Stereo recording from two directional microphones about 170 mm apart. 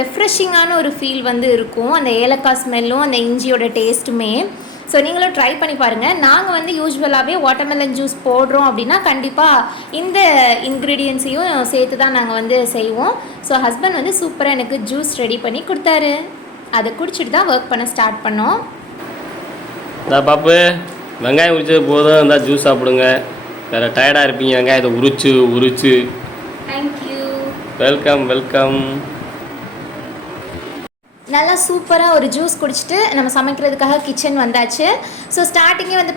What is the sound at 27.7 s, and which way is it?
A man's voice, 5° left (ahead or behind).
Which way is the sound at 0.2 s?
35° left (ahead or behind).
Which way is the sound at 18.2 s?
30° left (ahead or behind).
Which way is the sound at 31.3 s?
40° left (ahead or behind).